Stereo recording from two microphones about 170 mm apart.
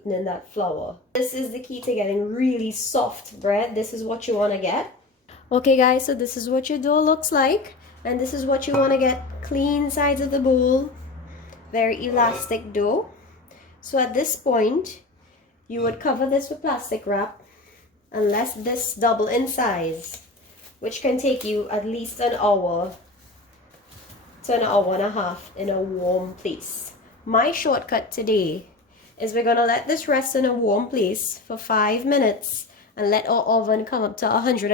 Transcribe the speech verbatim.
than that flour. This is the key to getting really soft bread. This is what you want to get. Okay guys, so this is what your dough looks like, and this is what you want to get. Clean sides of the bowl, very elastic dough. So at this point you would cover this with plastic wrap and let this double in size, which can take you at least an hour to an hour and a half in a warm place. My shortcut today is we're going to let this rest in a warm place for five minutes and let our oven come up to one hundred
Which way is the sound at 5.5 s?
45° left (ahead or behind).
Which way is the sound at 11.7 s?
50° left (ahead or behind).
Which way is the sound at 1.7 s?
45° left (ahead or behind).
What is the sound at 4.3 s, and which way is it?
Speech, 40° left (ahead or behind).